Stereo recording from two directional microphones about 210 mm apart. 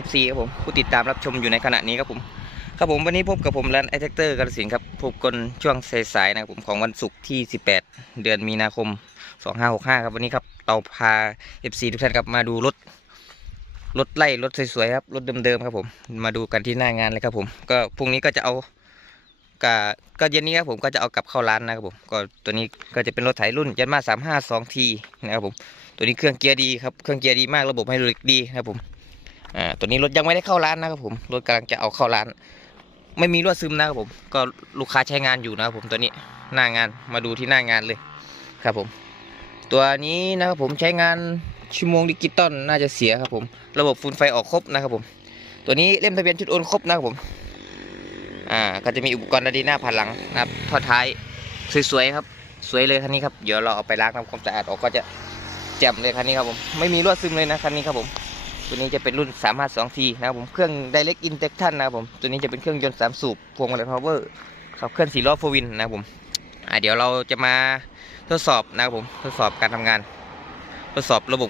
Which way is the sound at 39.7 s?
5° right (ahead or behind).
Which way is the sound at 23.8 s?
5° right (ahead or behind).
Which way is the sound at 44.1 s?
5° left (ahead or behind).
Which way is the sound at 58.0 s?
30° right (ahead or behind).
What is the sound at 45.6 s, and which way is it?
Speech, 20° right (ahead or behind).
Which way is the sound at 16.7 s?
15° left (ahead or behind).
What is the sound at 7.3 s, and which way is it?
Speech, 15° left (ahead or behind).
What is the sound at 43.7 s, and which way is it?
Speech, 5° right (ahead or behind).